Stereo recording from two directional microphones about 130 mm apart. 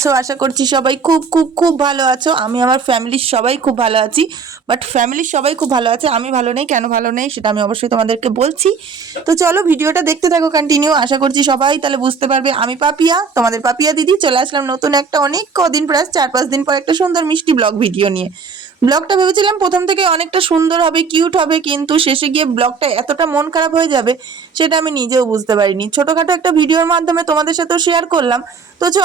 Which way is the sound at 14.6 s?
30° right (ahead or behind).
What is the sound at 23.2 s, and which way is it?
Speech, 20° right (ahead or behind).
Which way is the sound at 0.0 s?
25° right (ahead or behind).